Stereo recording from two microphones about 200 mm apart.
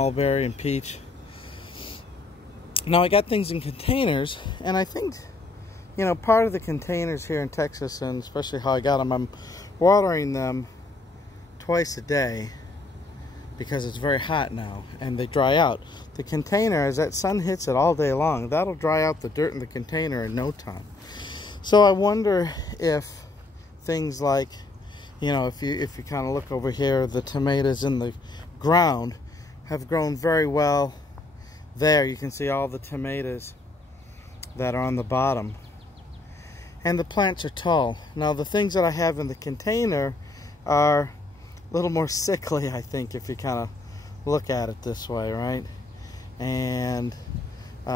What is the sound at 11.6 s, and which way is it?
Speech, 15° left (ahead or behind).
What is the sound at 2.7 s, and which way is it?
Speech, 30° left (ahead or behind).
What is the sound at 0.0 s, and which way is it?
Speech, 30° left (ahead or behind).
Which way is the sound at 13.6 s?
20° left (ahead or behind).